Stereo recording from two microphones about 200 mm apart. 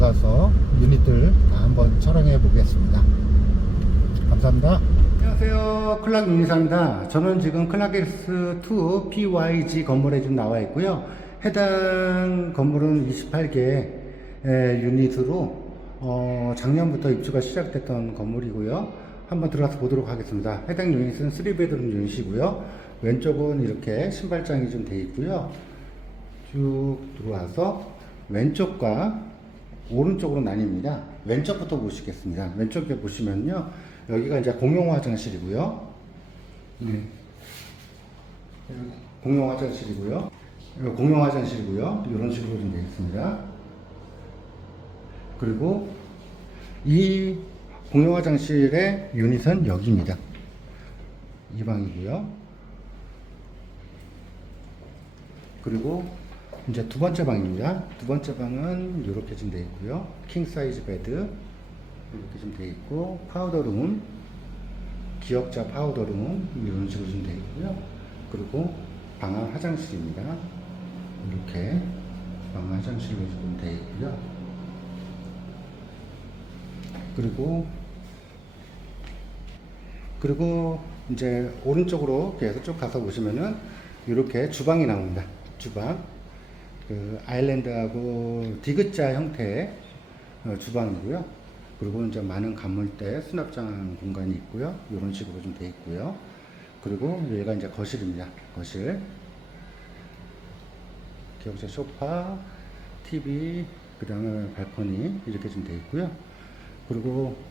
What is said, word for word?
가서 유닛들 다 한번 촬영해 보겠습니다. 감사합니다. 안녕하세요, 클락 유닛사입니다. 저는 지금 클락엑스 투 피와이지 건물에 좀 나와 있고요. 해당 건물은 이십팔 개 유닛으로 어, 작년부터 입주가 시작됐던 건물이고요. 한번 들어가서 보도록 하겠습니다. 해당 유닛은 쓰리 베드룸 유닛이고요. 왼쪽은 이렇게 신발장이 좀 돼 있고요. 쭉 들어와서 왼쪽과 오른쪽으로 나뉩니다. 왼쪽부터 보시겠습니다. 왼쪽에 보시면요, 여기가 이제 공용 화장실이고요. 네. 공용 화장실이고요. 공용 화장실이고요. 이런 식으로 좀 되어 있습니다. 그리고 이 공용 화장실의 유닛은 여기입니다. 이 방이고요. 그리고 이제 두 번째 방입니다. 두 번째 방은 이렇게 좀 되어 있고요. 킹 사이즈 베드 이렇게 좀 되어 있고, 파우더룸, 기역자 파우더룸 이런 식으로 좀 되어 있고요. 그리고 방안 화장실입니다. 이렇게 방안 화장실로 좀 되어 있고요. 그리고 그리고 이제 오른쪽으로 계속 쭉 가서 보시면은 이렇게 주방이 나옵니다. 주방, 그 아일랜드하고 디귿자 형태의 주방이고요. 그리고 이제 많은 간물대 수납장 공간이 있고요. 이런 식으로 좀 되어 있고요. 그리고 여기가 이제 거실입니다. 거실, 기역자 소파, 티비, 그 다음에 발코니 이렇게 좀 되어 있고요. 그리고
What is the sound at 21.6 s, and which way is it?
Speech, 5° left (ahead or behind).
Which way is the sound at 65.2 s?
5° left (ahead or behind).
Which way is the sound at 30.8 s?
20° left (ahead or behind).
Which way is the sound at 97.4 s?
Centre (ahead or behind).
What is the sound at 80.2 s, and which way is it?
Speech, centre (ahead or behind).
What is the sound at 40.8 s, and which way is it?
Speech, centre (ahead or behind).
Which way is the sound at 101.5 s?
Centre (ahead or behind).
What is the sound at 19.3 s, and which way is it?
Speech, 5° left (ahead or behind).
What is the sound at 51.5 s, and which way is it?
A man's voice, centre (ahead or behind).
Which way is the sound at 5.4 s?
5° left (ahead or behind).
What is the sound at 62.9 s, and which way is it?
Speech, 15° left (ahead or behind).